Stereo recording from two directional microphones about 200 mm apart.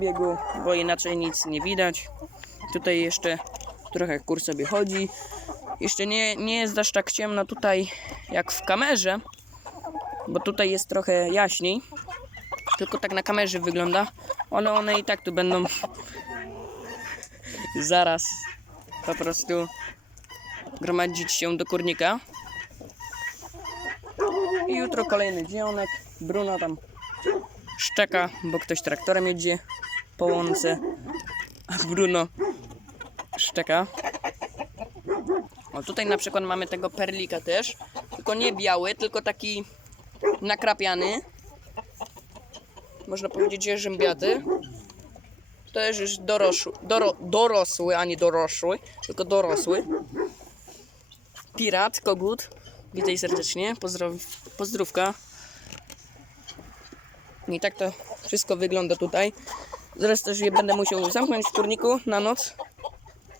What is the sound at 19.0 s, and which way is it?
Speech, 10° right (ahead or behind).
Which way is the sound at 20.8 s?
Centre (ahead or behind).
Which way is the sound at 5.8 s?
5° left (ahead or behind).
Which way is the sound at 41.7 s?
45° left (ahead or behind).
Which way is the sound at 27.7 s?
Centre (ahead or behind).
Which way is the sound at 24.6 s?
10° right (ahead or behind).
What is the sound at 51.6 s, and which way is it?
Speech, 10° left (ahead or behind).